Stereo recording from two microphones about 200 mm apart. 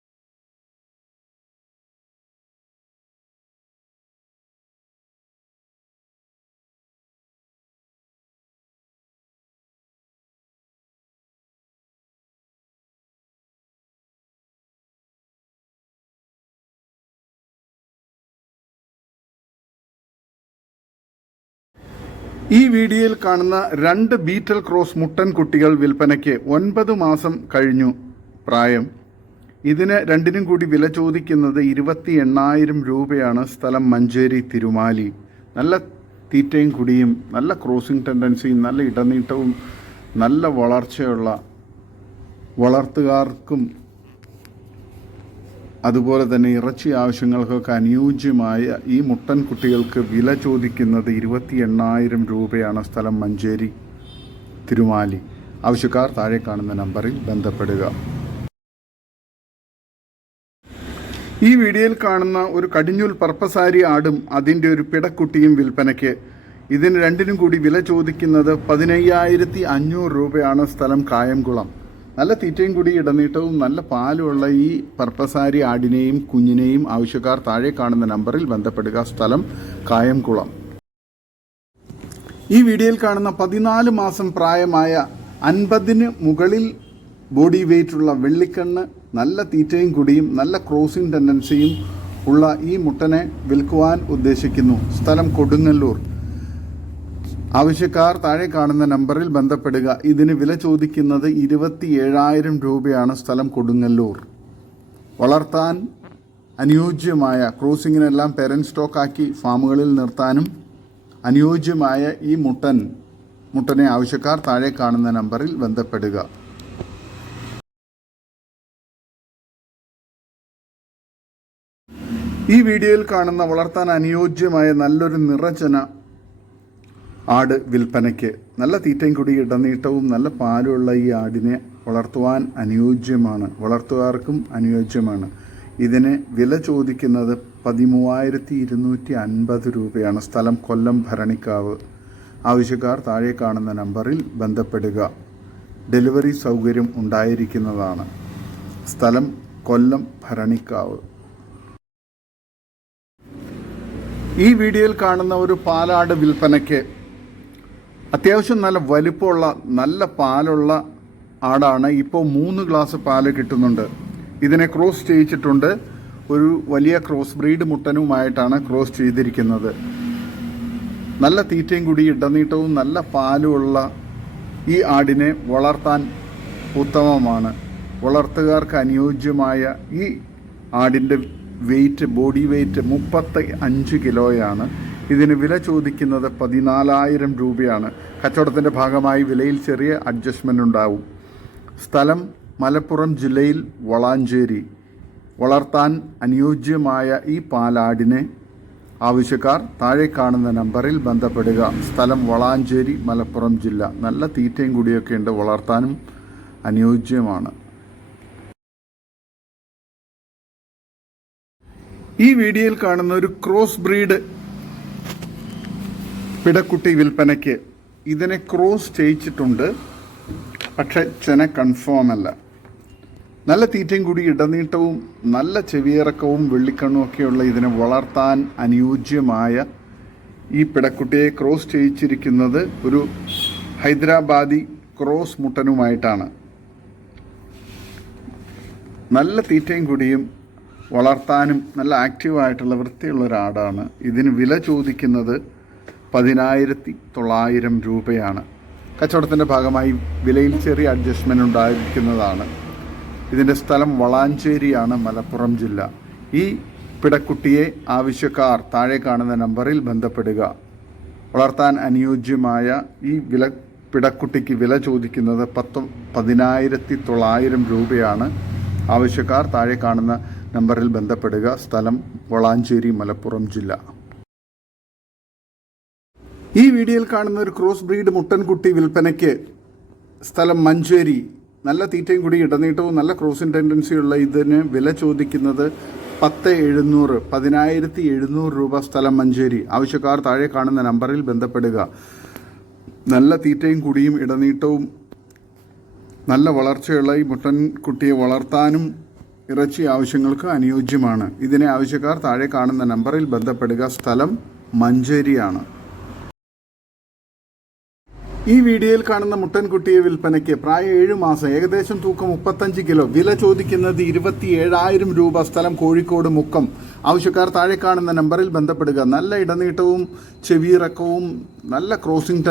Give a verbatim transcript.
ഈ വീഡിയോയിൽ കാണുന്ന രണ്ട് ബീറ്റൽ ക്രോസ് മുട്ടൻ കുട്ടികൾ വിൽപ്പനയ്ക്ക്. ഒൻപത് മാസം കഴിഞ്ഞു പ്രായം. ഇതിന് രണ്ടിനും കൂടി വില ചോദിക്കുന്നത് ഇരുപത്തി എണ്ണായിരം രൂപയാണ്. സ്ഥലം മഞ്ചേരി തിരുമാലി. നല്ല തീറ്റയും കുടിയും നല്ല ക്രോസിംഗ് ടെൻഡൻസിയും നല്ല ഇടനീട്ടവും നല്ല വളർച്ചയുള്ള വളർത്തുകാർക്കും അതുപോലെ തന്നെ ഇറച്ചി ആവശ്യങ്ങൾക്കൊക്കെ അനുയോജ്യമായ ഈ മുട്ടൻ കുട്ടികൾക്ക് വില ചോദിക്കുന്നത് ഇരുപത്തി എണ്ണായിരം രൂപയാണ്. സ്ഥലം മഞ്ചേരി തിരുമാലി. ആവശ്യക്കാർ താഴെ കാണുന്ന നമ്പറിൽ ബന്ധപ്പെടുക. ഈ വീഡിയോയിൽ കാണുന്ന ഒരു കടിഞ്ഞൂൽ പർപ്പസാരി ആടും അതിൻ്റെ ഒരു പിടക്കുട്ടിയും വിൽപ്പനയ്ക്ക്. ഇതിന് രണ്ടിനും കൂടി വില ചോദിക്കുന്നത് പതിനയ്യായിരത്തി അഞ്ഞൂറ് രൂപയാണ്. സ്ഥലം കായംകുളം. നല്ല തീറ്റയും കൂടി ഇടനീട്ടവും നല്ല പാലുമുള്ള ഈ പർപ്പസാരി ആടിനെയും കുഞ്ഞിനെയും ആവശ്യക്കാർ താഴെ കാണുന്ന നമ്പറിൽ ബന്ധപ്പെടുക. സ്ഥലം കായംകുളം. ഈ വീഡിയോയിൽ കാണുന്ന പതിനാല് മാസം പ്രായമായ അൻപതിന് മുകളിൽ ബോഡി വെയ്റ്റുള്ള വെള്ളിക്കണ്ണ് നല്ല തീറ്റയും കുടിയും നല്ല ക്രോസിംഗ് ടെൻഡൻസിയും ഉള്ള ഈ മുട്ടനെ വിൽക്കുവാൻ ഉദ്ദേശിക്കുന്നു. സ്ഥലം കൊടുങ്ങല്ലൂർ. ആവശ്യക്കാർ താഴെ കാണുന്ന നമ്പറിൽ ബന്ധപ്പെടുക. ഇതിന് വില ചോദിക്കുന്നത് ഇരുപത്തി ഏഴായിരം രൂപയാണ്. സ്ഥലം കൊടുങ്ങല്ലൂർ. വളർത്താൻ അനുയോജ്യമായ ക്രോസിങ്ങിനെല്ലാം പെരൻ സ്റ്റോക്കാക്കി ഫാമുകളിൽ നിർത്താനും അനുയോജ്യമായ ഈ മുട്ടൻ മുട്ടനെ ആവശ്യക്കാർ താഴെ കാണുന്ന നമ്പറിൽ ബന്ധപ്പെടുക. ഈ വീഡിയോയിൽ കാണുന്ന വളർത്താൻ അനുയോജ്യമായ നല്ലൊരു നിറചന ആട് വിൽപ്പനയ്ക്ക്. നല്ല തീറ്റയും കൂടി ഇടനീട്ടവും നല്ല പാലുള്ള ഈ ആടിനെ വളർത്തുവാൻ അനുയോജ്യമാണ്. വളർത്തുകാർക്കും അനുയോജ്യമാണ്. ഇതിന് വില ചോദിക്കുന്നത് പതിമൂവായിരത്തി ഇരുന്നൂറ്റി അൻപത് രൂപയാണ്. സ്ഥലം കൊല്ലം ഭരണിക്കാവ്. ആവശ്യക്കാർ താഴെ കാണുന്ന നമ്പറിൽ ബന്ധപ്പെടുക. ഡെലിവറി സൗകര്യം ഉണ്ടായിരിക്കുന്നതാണ്. സ്ഥലം കൊല്ലം ഭരണിക്കാവ്. ഈ വീഡിയോയിൽ കാണുന്ന ഒരു പാലാട് വിൽപ്പനയ്ക്ക്. അത്യാവശ്യം നല്ല വലിപ്പമുള്ള നല്ല പാലുള്ള ആടാണ്. ഇപ്പോൾ മൂന്ന് ഗ്ലാസ് പാല് കിട്ടുന്നുണ്ട്. ഇതിനെ ക്രോസ് ചെയ്യിച്ചിട്ടുണ്ട്. ഒരു വലിയ ക്രോസ് ബ്രീഡ് മുട്ടനുമായിട്ടാണ് ക്രോസ് ചെയ്തിരിക്കുന്നത്. നല്ല തീറ്റയും കൂടി ഇടനീട്ടവും നല്ല പാലുമുള്ള ഈ ആടിനെ വളർത്താൻ ഉത്തമമാണ്. വളർത്തുകാർക്ക് അനുയോജ്യമായ ഈ ആടിൻ്റെ വെയിറ്റ്, ബോഡി വെയിറ്റ് മുപ്പത്തി അഞ്ച് കിലോയാണ്. ഇതിന് വില ചോദിക്കുന്നത് പതിനാലായിരം രൂപയാണ്. കച്ചവടത്തിൻ്റെ ഭാഗമായി വിലയിൽ ചെറിയ അഡ്ജസ്റ്റ്മെൻ്റ് ഉണ്ടാവും. സ്ഥലം മലപ്പുറം ജില്ലയിൽ വളാഞ്ചേരി. വളർത്താൻ അനുയോജ്യമായ ഈ പാലാടിനെ ആവശ്യക്കാർ താഴെ കാണുന്ന നമ്പറിൽ ബന്ധപ്പെടുക. സ്ഥലം വളാഞ്ചേരി, മലപ്പുറം ജില്ല. നല്ല തീറ്റയും കൂടിയൊക്കെ ഉണ്ട്, വളർത്താനും അനുയോജ്യമാണ്. ഈ വീഡിയോയിൽ കാണുന്ന ഒരു ക്രോസ് ബ്രീഡ് പിടക്കുട്ടി വിൽപ്പനയ്ക്ക്. ഇതിനെ ക്രോസ് ചെയ്യിച്ചിട്ടുണ്ട്, പക്ഷെ ചെന കൺഫേം അല്ല. നല്ല തീറ്റയും കൂടി, ഇടനീട്ടവും നല്ല ചെവിയിറക്കവും വെള്ളിക്കണ്ണും ഒക്കെയുള്ള ഇതിനെ വളർത്താൻ അനുയോജ്യമായ ഈ പിടക്കുട്ടിയെ ക്രോസ് ചെയ്യിച്ചിരിക്കുന്നത് ഒരു ഹൈദരാബാദി ക്രോസ് മുട്ടനുമായിട്ടാണ്. നല്ല തീറ്റയും കൂടിയും വളർത്താനും നല്ല ആക്റ്റീവായിട്ടുള്ള വൃത്തിയുള്ള ഒരാടാണ്. ഇതിന് വില ചോദിക്കുന്നത് പതിനായിരത്തി തൊള്ളായിരം രൂപയാണ്. കച്ചവടത്തിൻ്റെ ഭാഗമായി വിലയിൽ ചെറിയ അഡ്ജസ്റ്റ്മെൻ്റ് ഉണ്ടായിരിക്കുന്നതാണ്. ഇതിൻ്റെ സ്ഥലം വളാഞ്ചേരിയാണ്, മലപ്പുറം ജില്ല. ഈ പിടക്കുട്ടിയെ ആവശ്യക്കാർ താഴെ കാണുന്ന നമ്പറിൽ ബന്ധപ്പെടുക. വളർത്താൻ അനുയോജ്യമായ ഈ വില പിടക്കുട്ടിക്ക് വില ചോദിക്കുന്നത് പത്ത് പതിനായിരത്തി തൊള്ളായിരം രൂപയാണ്. ആവശ്യക്കാർ താഴെ കാണുന്ന നമ്പറിൽ ബന്ധപ്പെടുക. സ്ഥലം വളാഞ്ചേരി, മലപ്പുറം ജില്ല. ഈ വീഡിയോയിൽ കാണുന്ന ഒരു ക്രോസ് ബ്രീഡ് മുട്ടൻകുട്ടി വിൽപ്പനയ്ക്ക്. സ്ഥലം മഞ്ചേരി. നല്ല തീറ്റയും കൂടി, ഇടനീട്ടവും നല്ല ക്രോസിംഗ് ടെൻഡൻസിയുള്ള ഇതിന് വില ചോദിക്കുന്നത് പത്ത് എഴുന്നൂറ് പതിനായിരത്തി എഴുന്നൂറ് രൂപ. സ്ഥലം മഞ്ചേരി. ആവശ്യക്കാർ താഴെ കാണുന്ന നമ്പറിൽ ബന്ധപ്പെടുക. നല്ല തീറ്റയും കൂടിയും ഇടനീട്ടവും നല്ല വളർച്ചയുള്ള ഈ മുട്ടൻകുട്ടിയെ വളർത്താനും ഇറച്ചി ആവശ്യങ്ങൾക്ക് അനുയോജ്യമാണ്. ഇതിനെ ആവശ്യക്കാർ താഴെ കാണുന്ന നമ്പറിൽ ബന്ധപ്പെടുക. സ്ഥലം മഞ്ചേരിയാണ്. ഈ വീഡിയോയിൽ കാണുന്ന മുട്ടൻകുട്ടിയെ വിൽപ്പനയ്ക്ക്. പ്രായം ഏഴു മാസം, ഏകദേശം തൂക്കം മുപ്പത്തഞ്ച് കിലോ. വില ചോദിക്കുന്നത് ഇരുപത്തി ഏഴായിരം രൂപ. സ്ഥലം കോഴിക്കോട് മുക്കം. ആവശ്യക്കാർ താഴെ കാണുന്ന നമ്പറിൽ ബന്ധപ്പെടുക. നല്ല ഇടനീട്ടവും ചെവിയിറക്കവും നല്ല ക്രോസിംഗ്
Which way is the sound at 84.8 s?
5° right (ahead or behind).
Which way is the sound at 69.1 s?
5° right (ahead or behind).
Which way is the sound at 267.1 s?
10° right (ahead or behind).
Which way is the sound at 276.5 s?
10° right (ahead or behind).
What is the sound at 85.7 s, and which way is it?
A man's voice, 5° right (ahead or behind).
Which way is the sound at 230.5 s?
10° right (ahead or behind).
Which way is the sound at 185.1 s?
10° right (ahead or behind).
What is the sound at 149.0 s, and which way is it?
A man's voice, 15° right (ahead or behind).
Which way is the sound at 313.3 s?
10° right (ahead or behind).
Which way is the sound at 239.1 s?
5° right (ahead or behind).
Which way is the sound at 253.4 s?
Centre (ahead or behind).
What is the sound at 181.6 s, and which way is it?
A man's voice, 5° right (ahead or behind).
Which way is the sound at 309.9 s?
10° right (ahead or behind).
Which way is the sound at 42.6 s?
10° right (ahead or behind).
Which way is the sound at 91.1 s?
Centre (ahead or behind).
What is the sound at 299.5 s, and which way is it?
Speech, 5° right (ahead or behind).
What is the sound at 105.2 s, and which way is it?
A man's voice, 10° right (ahead or behind).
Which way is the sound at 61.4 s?
15° right (ahead or behind).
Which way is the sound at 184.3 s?
20° right (ahead or behind).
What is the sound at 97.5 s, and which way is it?
A man's voice, 5° right (ahead or behind).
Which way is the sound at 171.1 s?
5° right (ahead or behind).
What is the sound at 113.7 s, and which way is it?
A man's voice, 5° right (ahead or behind).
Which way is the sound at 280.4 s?
5° right (ahead or behind).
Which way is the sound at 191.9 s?
10° right (ahead or behind).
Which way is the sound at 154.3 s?
5° right (ahead or behind).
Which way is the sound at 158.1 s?
5° right (ahead or behind).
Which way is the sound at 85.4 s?
10° left (ahead or behind).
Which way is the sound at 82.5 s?
5° right (ahead or behind).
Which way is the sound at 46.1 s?
5° right (ahead or behind).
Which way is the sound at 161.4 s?
5° right (ahead or behind).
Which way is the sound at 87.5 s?
Centre (ahead or behind).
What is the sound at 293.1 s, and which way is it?
A man's voice, 10° right (ahead or behind).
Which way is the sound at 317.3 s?
10° left (ahead or behind).